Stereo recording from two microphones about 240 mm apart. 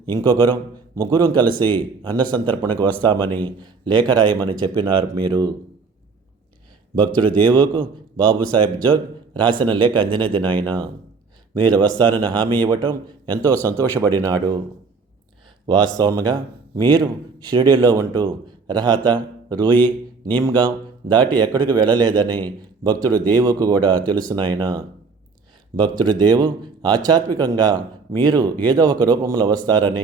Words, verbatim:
ఇంకొకరు ముగ్గురు కలిసి అన్న సంతర్పణకు వస్తామని లేఖ రాయమని చెప్పినారు మీరు. భక్తుడు దేవుకు బాబుసాహెబ్ జోగ్ రాసిన లేఖ అందినది నాయన. మీరు వస్తానని హామీ ఇవ్వటం ఎంతో సంతోషపడినాడు. వాస్తవంగా మీరు షిరిడీలో ఉంటూ రహత, రూయి, నీమ్గాం దాటి ఎక్కడికి వెళ్ళలేదని భక్తుడు దేవుకు కూడా తెలుసు నాయన. భక్తుడు దేవు ఆధ్యాత్మికంగా మీరు ఏదో ఒక రూపంలో వస్తారని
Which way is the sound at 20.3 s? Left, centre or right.
Centre.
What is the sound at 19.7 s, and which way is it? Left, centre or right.
A man's voice, centre.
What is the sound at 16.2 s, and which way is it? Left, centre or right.
Speech, centre.